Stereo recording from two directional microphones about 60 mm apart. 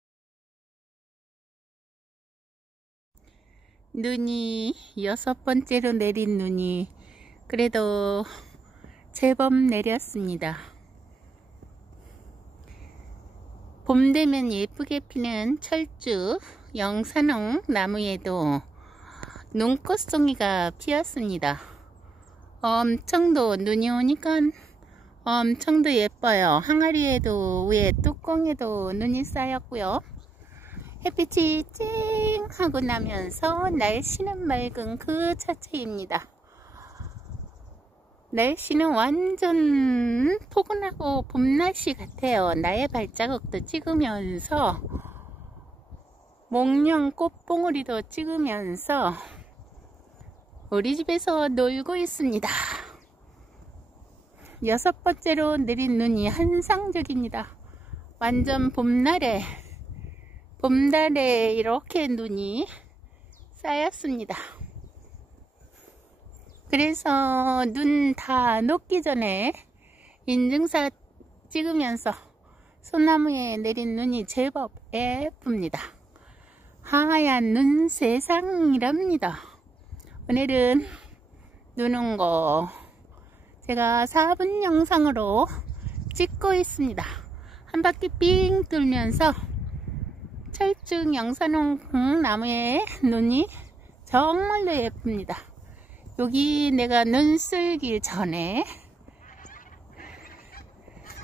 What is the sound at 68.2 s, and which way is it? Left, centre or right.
Speech, right.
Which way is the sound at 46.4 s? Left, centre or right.
Centre.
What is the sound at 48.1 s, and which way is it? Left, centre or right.
Speech, right.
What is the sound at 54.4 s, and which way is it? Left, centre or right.
Speech, right.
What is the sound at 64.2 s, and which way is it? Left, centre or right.
Speech, right.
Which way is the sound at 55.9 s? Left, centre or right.
Right.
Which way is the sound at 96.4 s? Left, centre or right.
Centre.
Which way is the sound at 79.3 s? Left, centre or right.
Centre.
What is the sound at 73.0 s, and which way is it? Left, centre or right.
A woman's voice, right.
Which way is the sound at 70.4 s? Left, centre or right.
Centre.